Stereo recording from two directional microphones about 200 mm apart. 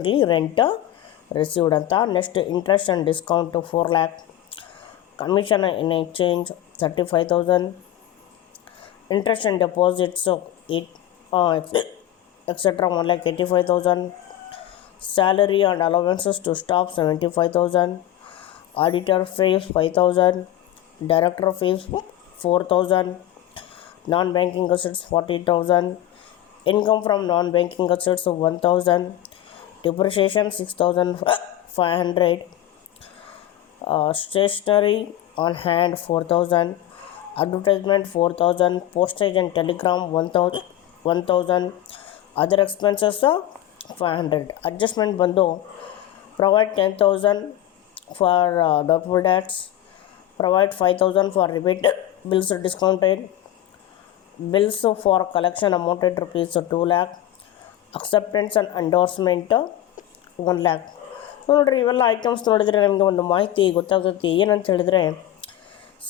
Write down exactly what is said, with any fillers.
Rent received ಅಂತ. Next interest and discount four lac, commission in exchange thirty five thousand, interest and deposits eight etcetera one lac eighty five thousand, salary and allowances to staff seventy five thousand, auditor fees five thousand, director fees four thousand, non banking assets forty thousand, income from non banking assets one thousand, depreciation six thousand five hundred, stationery on hand four thousand, advertisement four thousand, postage and Telegram one thousand one thousand, other expenses five hundred. Adjustment ಬಂದು provide ten thousand for doctor ಡ್ಯಾಟ್ಸ್, provide five thousand for rebate bills discounted, bills for collection amounted rupees two lac, acceptance and endorsement one lac. ನೋಡಿರಿ, ಇವೆಲ್ಲ items ನೋಡಿದರೆ ನಮಗೆ ಒಂದು ಮಾಹಿತಿ ಗೊತ್ತಾಗ್ತೈತಿ. ಏನಂತ ಹೇಳಿದರೆ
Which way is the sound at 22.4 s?
25° left (ahead or behind).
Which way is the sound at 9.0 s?
25° left (ahead or behind).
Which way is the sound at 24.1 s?
25° left (ahead or behind).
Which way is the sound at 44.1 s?
25° left (ahead or behind).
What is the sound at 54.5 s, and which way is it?
Speech, 25° left (ahead or behind).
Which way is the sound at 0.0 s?
25° left (ahead or behind).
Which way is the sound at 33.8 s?
25° left (ahead or behind).